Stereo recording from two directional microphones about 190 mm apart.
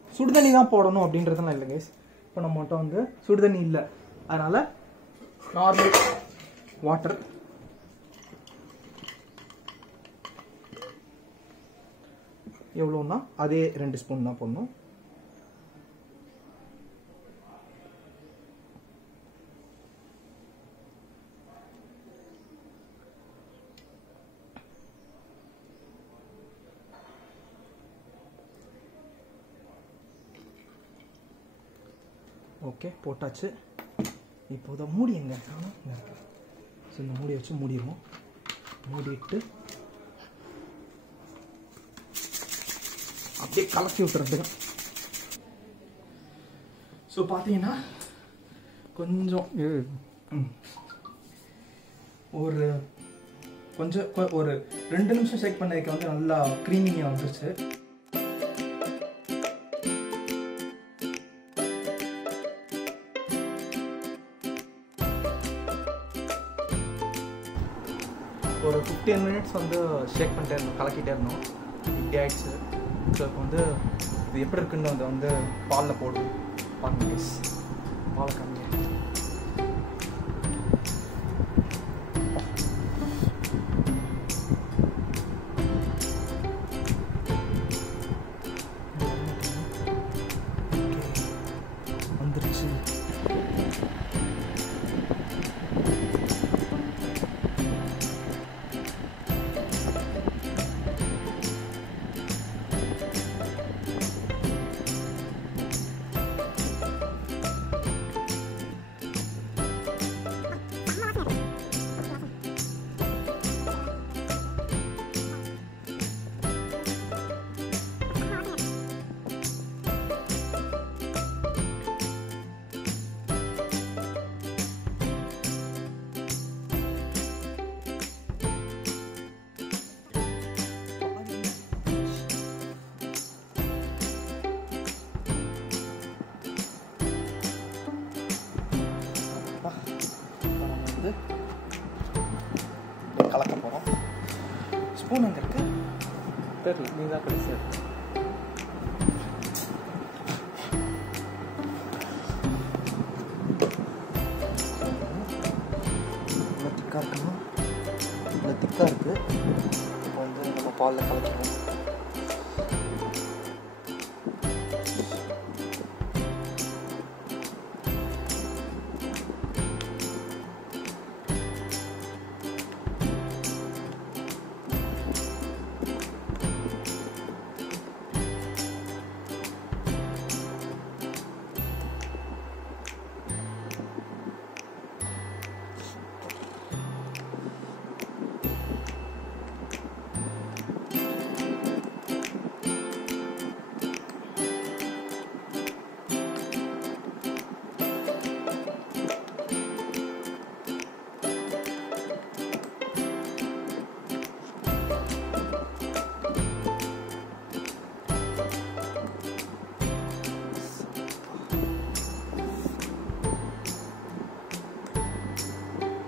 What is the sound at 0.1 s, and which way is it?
Speech, 30° right (ahead or behind).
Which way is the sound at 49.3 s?
5° right (ahead or behind).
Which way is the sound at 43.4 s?
25° right (ahead or behind).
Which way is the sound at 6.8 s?
5° right (ahead or behind).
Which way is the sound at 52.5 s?
Centre (ahead or behind).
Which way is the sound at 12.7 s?
25° right (ahead or behind).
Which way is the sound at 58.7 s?
5° left (ahead or behind).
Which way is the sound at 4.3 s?
20° right (ahead or behind).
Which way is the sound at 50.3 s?
Centre (ahead or behind).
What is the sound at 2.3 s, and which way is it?
A man's voice, centre (ahead or behind).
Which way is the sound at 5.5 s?
15° left (ahead or behind).